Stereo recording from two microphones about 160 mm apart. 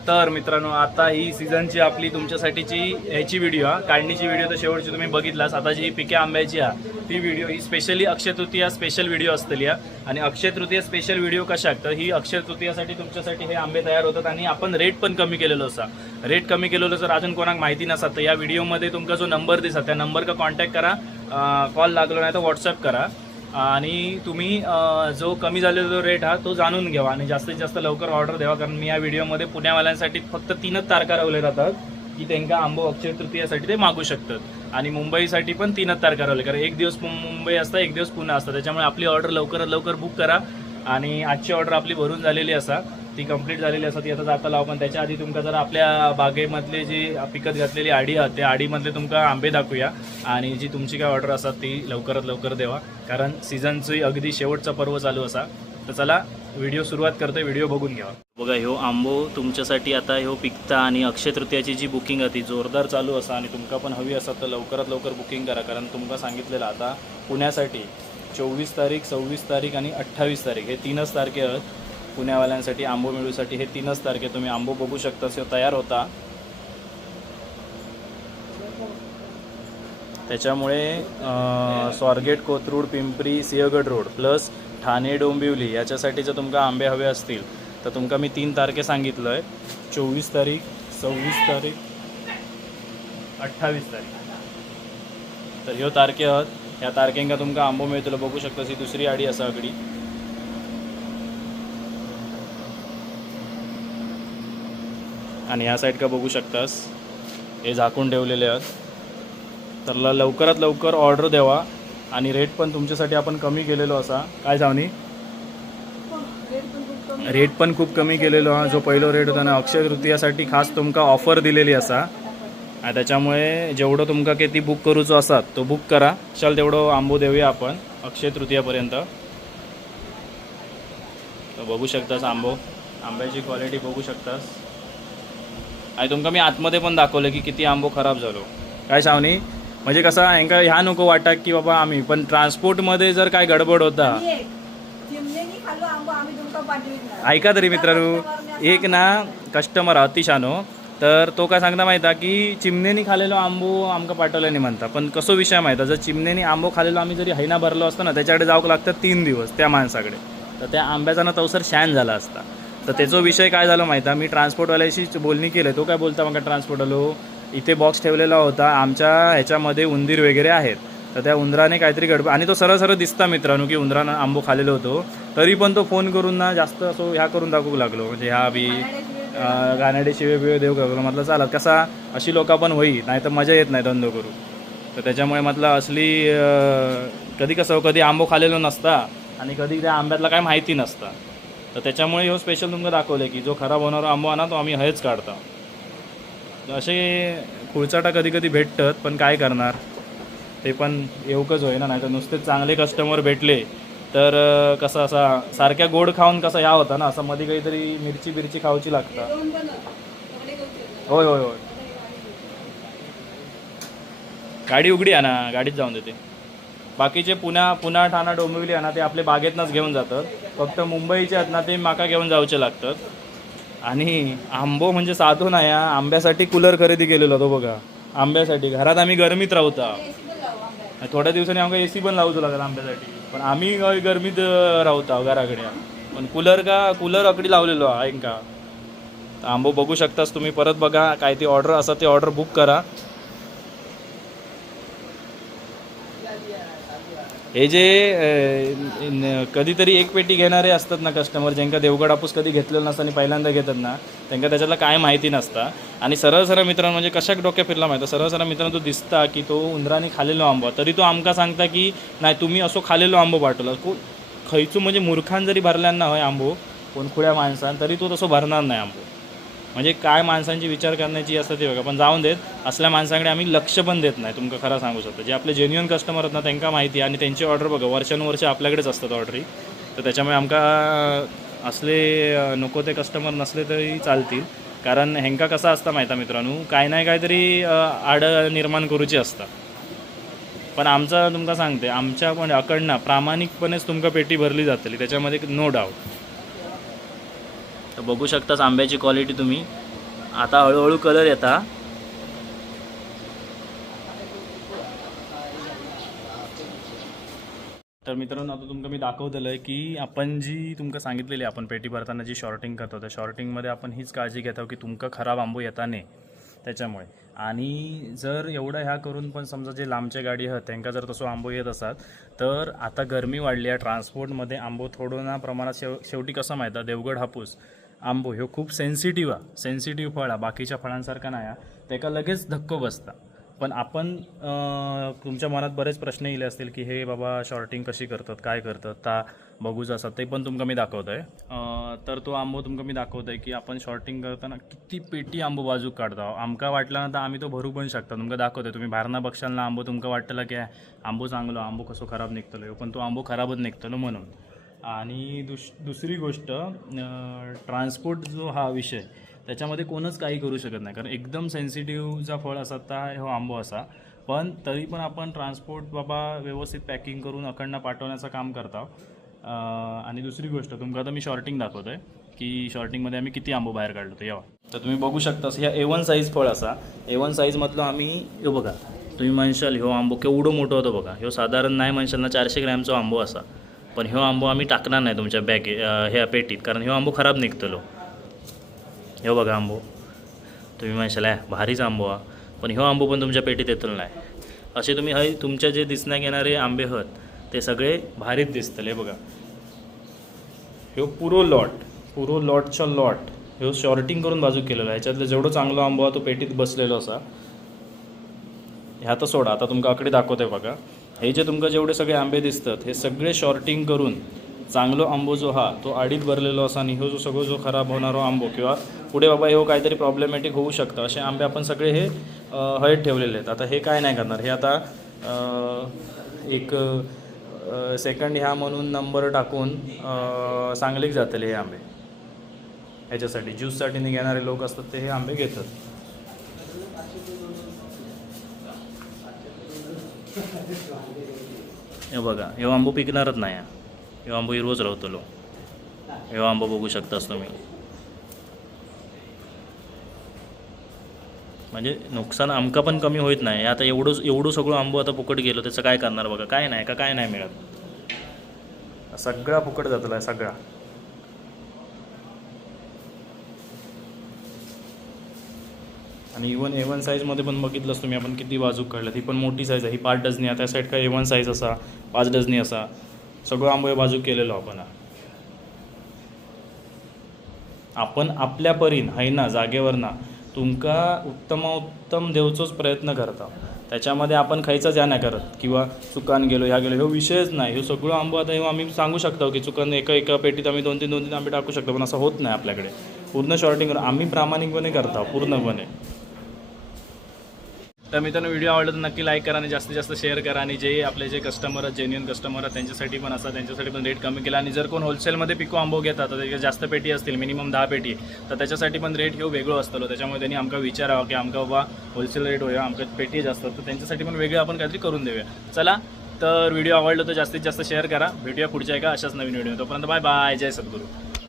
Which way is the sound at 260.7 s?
15° left (ahead or behind).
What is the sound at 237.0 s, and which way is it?
A man's voice, centre (ahead or behind).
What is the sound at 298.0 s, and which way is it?
A man's voice, 5° left (ahead or behind).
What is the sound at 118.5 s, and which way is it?
A man's voice, 20° left (ahead or behind).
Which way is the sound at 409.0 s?
15° left (ahead or behind).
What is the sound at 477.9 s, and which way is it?
A man's voice, 15° left (ahead or behind).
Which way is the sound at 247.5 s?
5° left (ahead or behind).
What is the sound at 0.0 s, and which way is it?
Speech, 5° left (ahead or behind).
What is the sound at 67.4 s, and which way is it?
Speech, 10° left (ahead or behind).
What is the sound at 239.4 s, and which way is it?
A man's voice, 5° left (ahead or behind).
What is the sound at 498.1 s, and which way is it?
Speech, centre (ahead or behind).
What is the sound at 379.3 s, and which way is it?
Speech, 20° left (ahead or behind).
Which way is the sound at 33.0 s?
5° left (ahead or behind).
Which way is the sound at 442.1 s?
20° left (ahead or behind).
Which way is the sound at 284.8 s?
10° left (ahead or behind).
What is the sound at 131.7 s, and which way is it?
A man's voice, centre (ahead or behind).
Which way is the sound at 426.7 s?
20° left (ahead or behind).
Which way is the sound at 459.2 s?
15° left (ahead or behind).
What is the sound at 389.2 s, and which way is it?
Speech, 5° left (ahead or behind).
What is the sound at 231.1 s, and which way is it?
A man's voice, 15° left (ahead or behind).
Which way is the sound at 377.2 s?
25° left (ahead or behind).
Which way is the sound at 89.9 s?
15° left (ahead or behind).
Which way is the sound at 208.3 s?
25° left (ahead or behind).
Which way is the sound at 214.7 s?
10° left (ahead or behind).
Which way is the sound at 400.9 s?
10° left (ahead or behind).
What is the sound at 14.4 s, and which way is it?
Speech, 5° left (ahead or behind).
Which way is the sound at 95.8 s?
Centre (ahead or behind).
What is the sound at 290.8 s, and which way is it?
A man's voice, 10° left (ahead or behind).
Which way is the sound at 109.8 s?
15° left (ahead or behind).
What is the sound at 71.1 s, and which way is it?
Speech, centre (ahead or behind).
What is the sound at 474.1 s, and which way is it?
A man's voice, 10° left (ahead or behind).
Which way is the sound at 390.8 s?
5° left (ahead or behind).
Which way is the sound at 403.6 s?
15° left (ahead or behind).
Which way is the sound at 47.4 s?
Centre (ahead or behind).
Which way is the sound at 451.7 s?
15° left (ahead or behind).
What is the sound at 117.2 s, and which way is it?
Speech, 10° left (ahead or behind).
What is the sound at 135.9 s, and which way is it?
A man's voice, 5° right (ahead or behind).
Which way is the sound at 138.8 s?
20° left (ahead or behind).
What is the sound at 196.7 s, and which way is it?
Speech, 5° left (ahead or behind).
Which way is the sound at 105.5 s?
15° left (ahead or behind).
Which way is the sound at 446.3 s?
10° left (ahead or behind).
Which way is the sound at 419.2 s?
5° left (ahead or behind).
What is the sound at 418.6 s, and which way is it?
Speech, 5° right (ahead or behind).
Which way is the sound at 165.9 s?
25° left (ahead or behind).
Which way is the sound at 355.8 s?
15° left (ahead or behind).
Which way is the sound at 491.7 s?
15° left (ahead or behind).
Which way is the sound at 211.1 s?
15° left (ahead or behind).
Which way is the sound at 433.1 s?
20° left (ahead or behind).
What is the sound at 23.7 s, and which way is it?
A man's voice, centre (ahead or behind).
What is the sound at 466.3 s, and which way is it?
A man's voice, 15° left (ahead or behind).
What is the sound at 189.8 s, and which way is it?
Speech, 15° left (ahead or behind).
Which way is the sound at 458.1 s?
90° left.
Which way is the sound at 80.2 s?
10° left (ahead or behind).